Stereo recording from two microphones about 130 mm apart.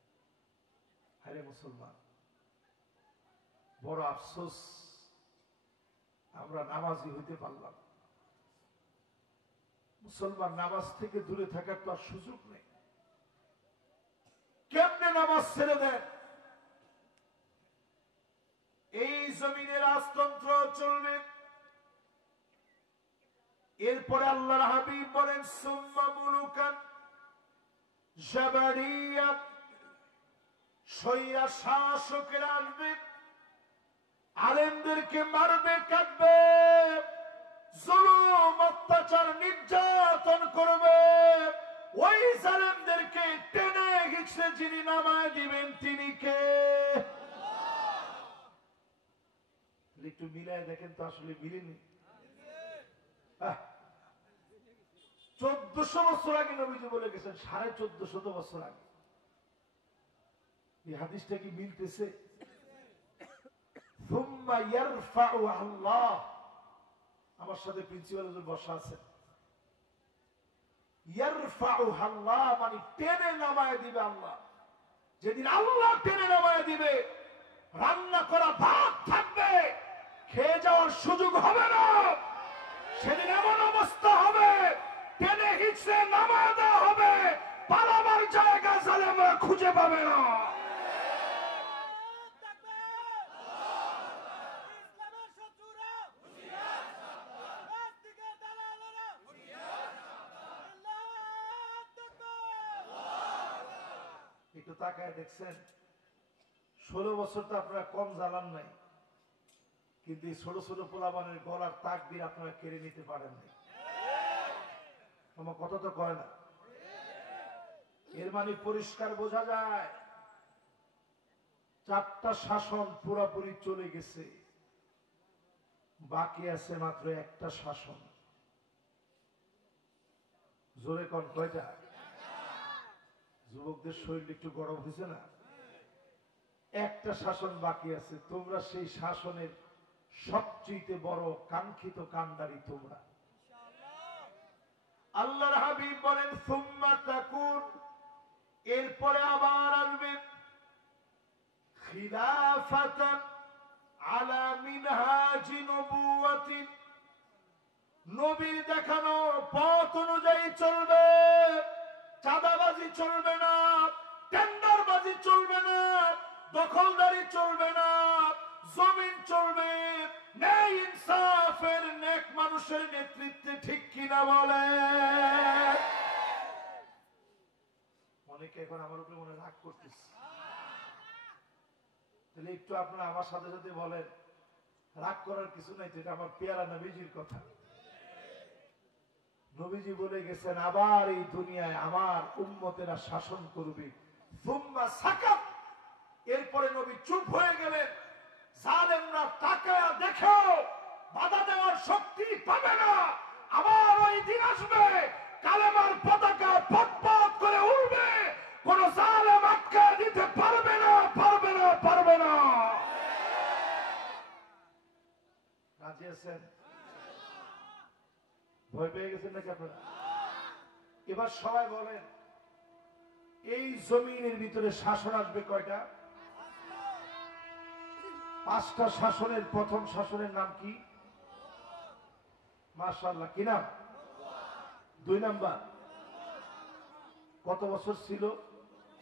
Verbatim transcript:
আরে মুসলমান, বড় আফসোস, আমরা নামাজি হইতে পারলাম। মুসলমান নামাজ থেকে দূরে থাকার তো আর সুযোগ নেই। কেমনে নামাজ ছেড়ে দেন? এই জমিনে রাজতন্ত্র চলবে। এরপরে আল্লাহর হাবিব বলেন সুম্মা মুলুকান জাবারিয়া, সৈরা শাসকেরা আসবে, আলেমদেরকে মারবে, কাটবে, জুলুম অত্যাচার নির্যাতন করবে। ওই জালেমদেরকে টেনে হিচড়ে যিনি নামায় দিবেন তিনি কে? একটু মিলায় দেখেন তো, আসলে মিলেনি। চোদ্দশো বছর আগে নবীজি বলে গেছেন, সাড়ে চোদ্দ শত বছর আগে। এই হাদিসটা কি মিলতেছে? আমার সাথে প্রিন্সিপাল হুজুর বসা আছেন। মানে টেনে নামায় দিবে আল্লাহ। যেদিন আল্লাহ টেনে নামায় দিবে, রান্না করা ভাত থাকবে, খেয়ে যাওয়ার সুযোগ হবে না। সেদিন এমন অবস্থা হবে, টেনে হিচড়ে নামায় দেওয়া হবে, পালাবার জায়গা জালেমরা খুঁজে পাবে না। একটু তাকায় দেখছেন, ষোলো বছর তো আপনারা কম জ্বালান নাই, কিন্তু এই ছোট ছোট পোলাবানের গলার তাকবীর আপনারা কেড়ে নিতে পারেন নাই। আমার কথা তো কয় না। এর মানে পরিষ্কার বোঝা যায়, চারটা শাসন পুরোপুরি চলে গেছে, বাকি আছে মাত্র একটা শাসন। জোরে কোন কয়টা? যুবকদের শরীর একটু গরম হয়েছে না? একটা শাসন বাকি আছে। তোমরা সেই শাসনের সবচেয়ে বড় কাঙ্ক্ষিত কান্ডারি তোমরা। আল্লাহর হাবিব বলেন সুম্মা তাকুন, এরপরে আবার আসবে খিলাফাতান আলা মিনহাজি নবুওয়াতি, নবীর দেখানো পথ অনুযায়ী চলবে। চাঁদাবাজি চলবে না, টেন্ডারবাজি চলবে না, দখলদারি চলবে না, জমিন চলবে ন্যায় ইনসাফের নেক মানুষের নেতৃত্বে। ঠিক কিনা বলে? অনেকে এখন আমার উপরে মনে রাগ করতেছে, তাহলে একটু আপনারা আমার সাথে সাথে বলেন, রাগ করার কিছু নাই, যেটা আমার পেয়ারা নবীজির কথা। নবীজি বলে গেছেন, আবার এই দুনিয়ায় আমার উম্মতেরা শাসন করবে। সুম্মা সাকাত, এরপরে নবী চুপ হয়ে গেলেন। জালেমরা তাকায়া দেখেও বাধা দেওয়ার শক্তি পাবে না। আবার ওই দিন আসবে, কালেমার পতাকা পথ করে উড়বে, কোন জালেম আটকা দিতে পারবে না, পারবে না, পারবে না। রাজি আছেন? ভয় পেয়ে গেছেন নাকি আপনারা? এবার সবাই বলেন, এই জমিনের ভিতরে শাসন আসবে কয়টা? পাঁচটা শাসনের প্রথম শাসনের নাম কি? মাশাআল্লাহ, কি নাম? দুই নাম্বার। কত বছর ছিল?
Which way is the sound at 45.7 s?
35° left (ahead or behind).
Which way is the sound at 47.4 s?
35° right (ahead or behind).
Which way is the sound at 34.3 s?
35° left (ahead or behind).